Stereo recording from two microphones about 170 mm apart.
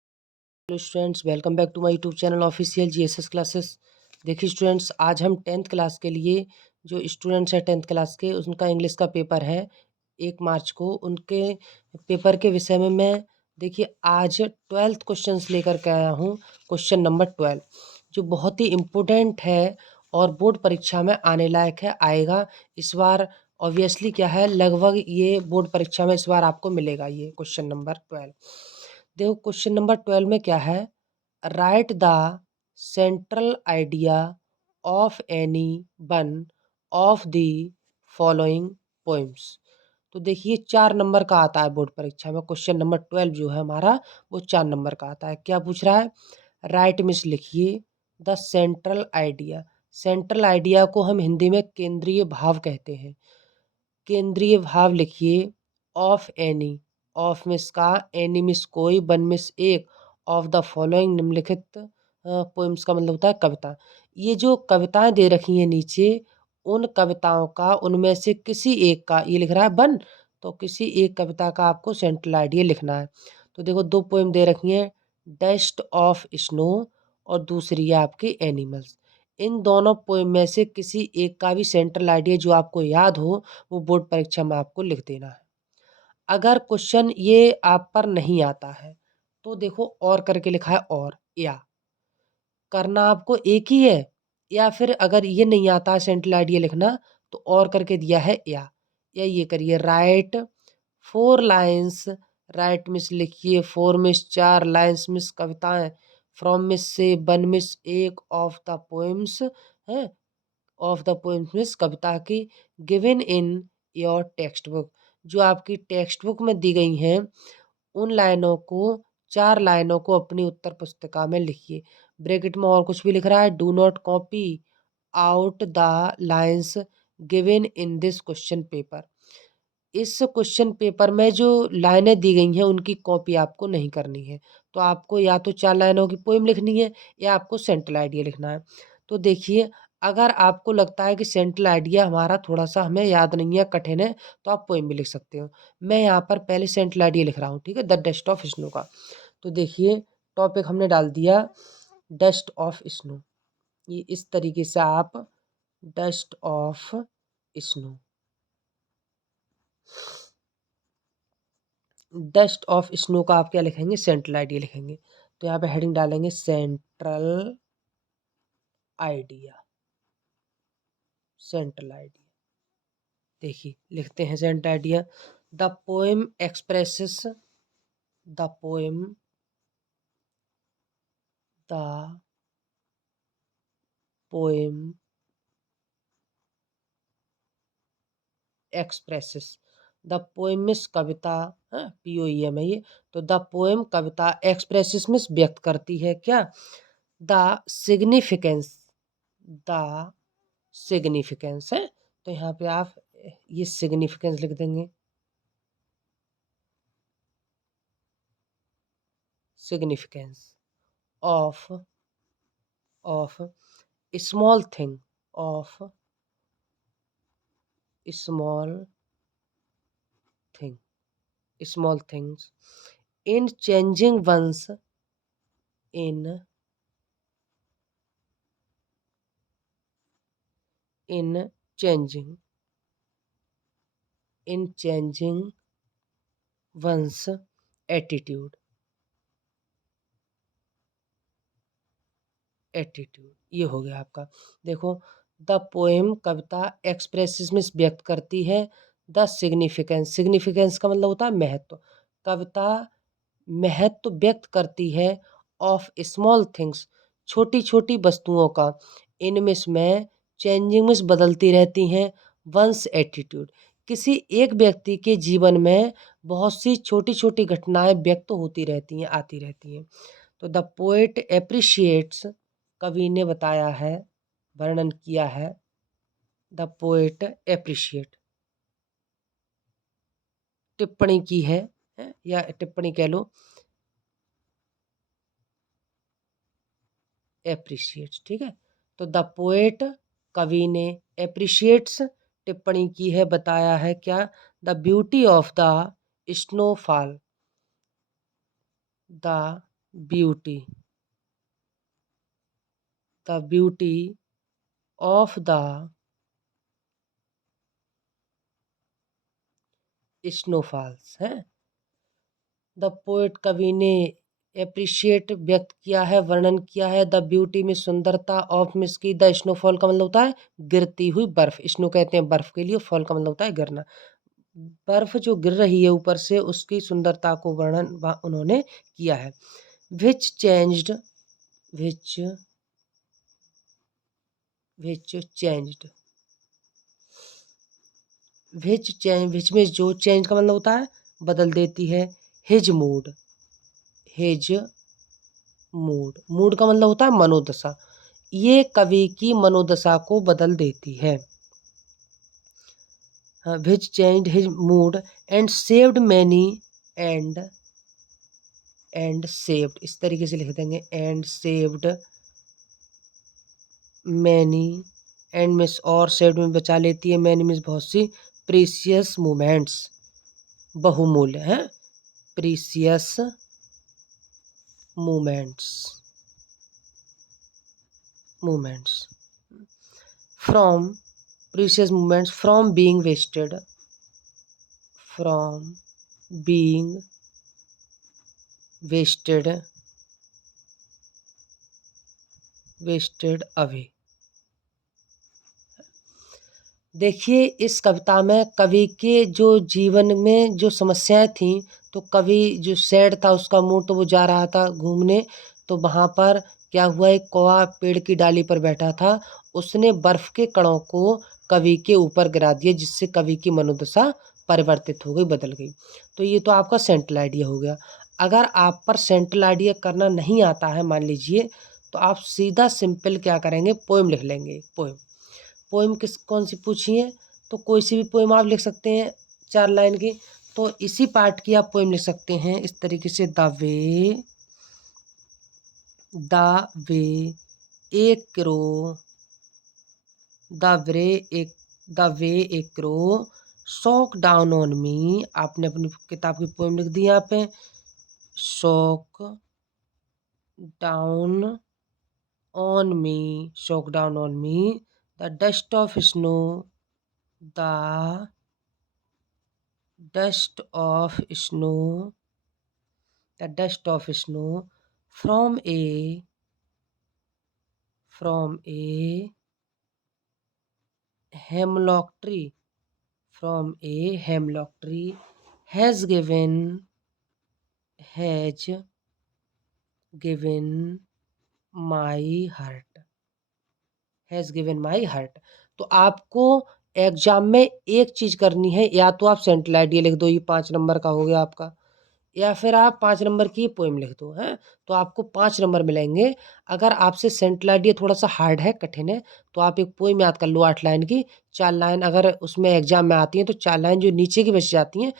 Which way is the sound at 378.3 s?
55° right (ahead or behind).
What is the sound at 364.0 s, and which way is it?
Speech, 55° right (ahead or behind).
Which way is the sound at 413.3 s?
45° right (ahead or behind).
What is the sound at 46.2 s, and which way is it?
Speech, 40° right (ahead or behind).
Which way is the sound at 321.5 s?
45° right (ahead or behind).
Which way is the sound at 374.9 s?
45° right (ahead or behind).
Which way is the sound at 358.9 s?
50° right (ahead or behind).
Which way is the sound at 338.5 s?
50° right (ahead or behind).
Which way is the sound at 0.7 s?
45° right (ahead or behind).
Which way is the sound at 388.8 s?
55° right (ahead or behind).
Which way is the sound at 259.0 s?
45° right (ahead or behind).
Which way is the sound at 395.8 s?
45° right (ahead or behind).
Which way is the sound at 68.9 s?
45° right (ahead or behind).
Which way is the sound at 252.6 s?
40° right (ahead or behind).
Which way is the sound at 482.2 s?
65° right (ahead or behind).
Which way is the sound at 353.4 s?
60° right (ahead or behind).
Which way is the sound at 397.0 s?
45° right (ahead or behind).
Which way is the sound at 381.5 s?
60° right (ahead or behind).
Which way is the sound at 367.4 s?
60° right (ahead or behind).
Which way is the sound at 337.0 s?
35° right (ahead or behind).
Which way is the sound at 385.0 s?
50° right (ahead or behind).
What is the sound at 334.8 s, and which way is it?
Speech, 40° right (ahead or behind).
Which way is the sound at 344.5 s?
45° right (ahead or behind).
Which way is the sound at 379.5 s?
60° right (ahead or behind).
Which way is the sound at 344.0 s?
50° right (ahead or behind).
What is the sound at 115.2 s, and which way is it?
Speech, 45° right (ahead or behind).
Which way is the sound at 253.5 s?
40° right (ahead or behind).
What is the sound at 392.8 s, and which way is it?
Speech, 60° right (ahead or behind).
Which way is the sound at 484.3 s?
60° right (ahead or behind).